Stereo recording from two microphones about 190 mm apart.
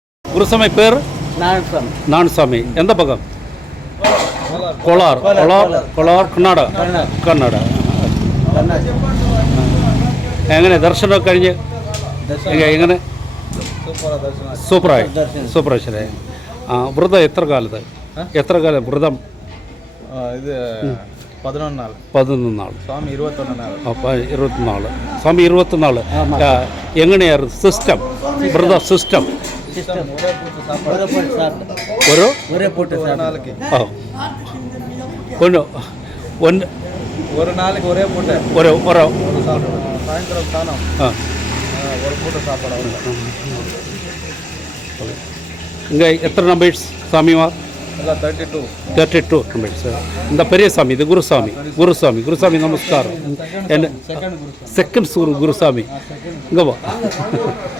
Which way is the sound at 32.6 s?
65° right (ahead or behind).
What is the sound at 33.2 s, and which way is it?
Speech, centre (ahead or behind).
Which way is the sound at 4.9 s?
Centre (ahead or behind).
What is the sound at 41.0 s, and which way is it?
Speech, centre (ahead or behind).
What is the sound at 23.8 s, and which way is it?
Speech, centre (ahead or behind).